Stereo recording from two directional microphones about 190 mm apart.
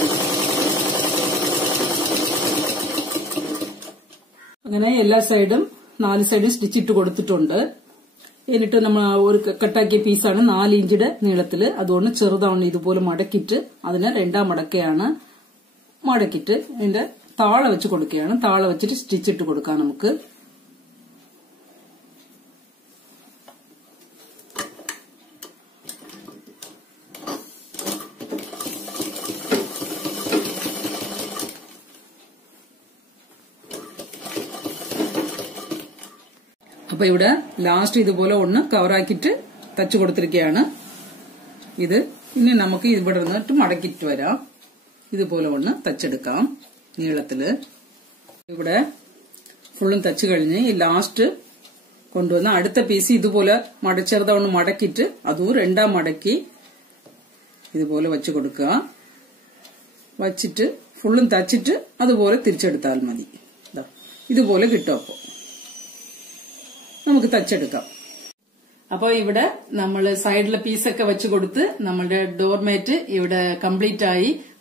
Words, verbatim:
അങ്ങനെ എല്ലാ സൈഡും നാല് സൈഡും സ്റ്റിച്ച് ഇട്ട് കൊടുത്തിട്ടുണ്ട്. എന്നിട്ട് നമ്മൾ ഒരു കട്ടാക്കിയ പീസാണ് നാല് ഇഞ്ചിയുടെ നീളത്തില്. അതുകൊണ്ട് ചെറുതാണ് ഇതുപോലെ മടക്കിയിട്ട് അതിന് രണ്ടാം മടക്കയാണ് മടക്കിയിട്ട് ഇതിന്റെ താഴെ വെച്ച് കൊടുക്കുകയാണ്. താഴെ വെച്ചിട്ട് സ്റ്റിച്ച് ഇട്ട് കൊടുക്കാം നമുക്ക്. അപ്പൊ ഇവിടെ ലാസ്റ്റ് ഇതുപോലെ ഒന്ന് കവറാക്കിയിട്ട് തച്ചു കൊടുത്തിരിക്കുകയാണ്. ഇത് ഇനി നമുക്ക് ഇവിടെ നിന്നിട്ട് മടക്കിയിട്ട് വരാം. ഇതുപോലെ ഒന്ന് തച്ചെടുക്കാം നീളത്തില്. ഇവിടെ ഫുള്ളും തച്ചു കഴിഞ്ഞ് ഈ ലാസ്റ്റ് കൊണ്ടുവന്ന് അടുത്ത പീസ് ഇതുപോലെ മടച്ചെറുത ഒന്ന് മടക്കിയിട്ട് അതും രണ്ടാം മടക്കി ഇതുപോലെ വെച്ച് കൊടുക്കുക. വച്ചിട്ട് ഫുള്ളും തച്ചിട്ട് അതുപോലെ തിരിച്ചെടുത്താൽ മതി. ഇതുപോലെ കിട്ടും. അപ്പോ നമുക്ക് തച്ചെടുക്കാം. അപ്പൊ ഇവിടെ നമ്മൾ സൈഡിലെ പീസൊക്കെ വെച്ച് കൊടുത്ത് നമ്മളുടെ ഡോർമേറ്റ് ഇവിടെ കംപ്ലീറ്റ് ആയി.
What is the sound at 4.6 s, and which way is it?
Speech, 25° right (ahead or behind).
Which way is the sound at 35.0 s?
5° left (ahead or behind).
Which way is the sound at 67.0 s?
50° right (ahead or behind).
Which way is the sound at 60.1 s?
50° right (ahead or behind).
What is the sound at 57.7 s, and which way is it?
A woman's voice, 50° right (ahead or behind).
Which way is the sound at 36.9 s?
60° right (ahead or behind).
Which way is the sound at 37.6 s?
60° right (ahead or behind).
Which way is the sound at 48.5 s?
50° right (ahead or behind).